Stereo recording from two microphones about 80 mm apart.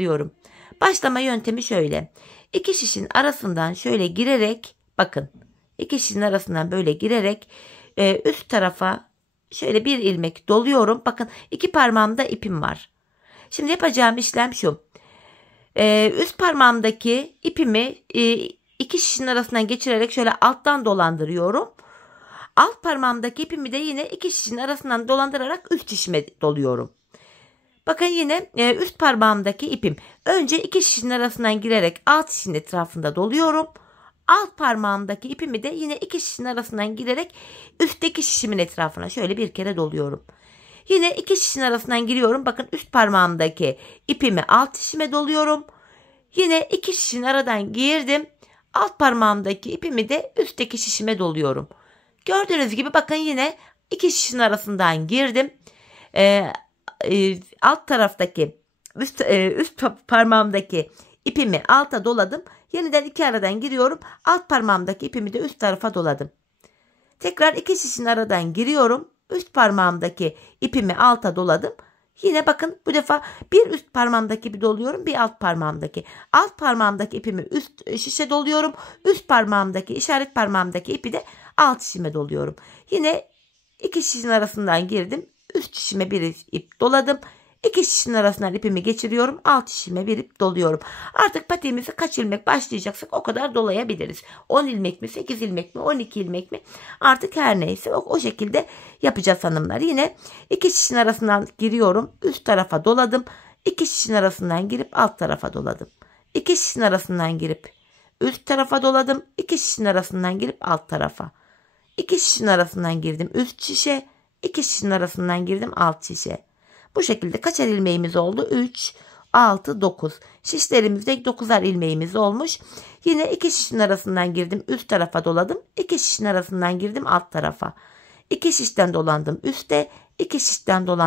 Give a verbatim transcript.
diyorum. Başlama yöntemi şöyle. İki şişin arasından şöyle girerek, bakın. İki şişin arasından böyle girerek e, üst tarafa şöyle bir ilmek doluyorum. Bakın iki parmağımda ipim var. Şimdi yapacağım işlem şu. E, üst parmağımdaki ipimi e, iki şişin arasından geçirerek şöyle alttan dolandırıyorum. Alt parmağımdaki ipimi de yine iki şişin arasından dolandırarak üst şişime doluyorum. Bakın yine e, üst parmağımdaki ipim. Önce iki şişin arasından girerek alt şişin etrafında doluyorum. Alt parmağımdaki ipimi de yine iki şişin arasından girerek üstteki şişimin etrafına şöyle bir kere doluyorum. Yine iki şişin arasından giriyorum. Bakın üst parmağımdaki ipimi alt şişime doluyorum. Yine iki şişin aradan girdim. Alt parmağımdaki ipimi de üstteki şişime doluyorum. Gördüğünüz gibi bakın yine iki şişin arasından girdim. Ee, e, alt taraftaki üst, e, üst parmağımdaki ipimi alta doladım. Yeniden iki aradan giriyorum. Alt parmağımdaki ipimi de üst tarafa doladım. Tekrar iki şişin aradan giriyorum. Üst parmağımdaki ipimi alta doladım. Yine bakın bu defa bir üst parmağımdaki ipi doluyorum, bir alt parmağımdaki. Alt parmağımdaki ipimi üst şişe doluyorum. Üst parmağımdaki, işaret parmağımdaki ipi de alt şişime doluyorum. Yine iki şişin arasından girdim. Üst şişime bir ip doladım. İki şişin arasından ipimi geçiriyorum. Alt şişime bir ip doluyorum. Artık patiğimizi kaç ilmek başlayacaksak o kadar dolayabiliriz. on ilmek mi, sekiz ilmek mi, on iki ilmek mi? Artık her neyse o, o şekilde yapacağız hanımlar. Yine iki şişin arasından giriyorum. Üst tarafa doladım. İki şişin arasından girip alt tarafa doladım. İki şişin arasından girip üst tarafa doladım. İki şişin arasından girip alt tarafa. İki şişin arasından girdim üst şişe. İki şişin arasından girdim alt şişe. Bu şekilde kaçar ilmeğimiz oldu? üç, altı, dokuz. Şişlerimizde dokuzar ilmeğimiz olmuş. Yine iki şişin arasından girdim. Üst tarafa doladım. iki şişin arasından girdim alt tarafa. iki şişten dolandım üstte. iki şişten dolandım.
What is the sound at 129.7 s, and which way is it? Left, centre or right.
Speech, left.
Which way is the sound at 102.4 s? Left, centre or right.
Left.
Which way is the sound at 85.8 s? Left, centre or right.
Left.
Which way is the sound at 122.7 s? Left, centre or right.
Left.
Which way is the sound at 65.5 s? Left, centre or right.
Left.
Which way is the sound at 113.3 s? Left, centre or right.
Left.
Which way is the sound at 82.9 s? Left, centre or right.
Left.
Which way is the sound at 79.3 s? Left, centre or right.
Left.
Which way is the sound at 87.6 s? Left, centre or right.
Left.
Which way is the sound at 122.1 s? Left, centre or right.
Left.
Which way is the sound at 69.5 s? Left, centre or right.
Left.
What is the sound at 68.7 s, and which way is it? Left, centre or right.
Speech, left.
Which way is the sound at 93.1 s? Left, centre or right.
Centre.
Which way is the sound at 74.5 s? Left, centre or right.
Left.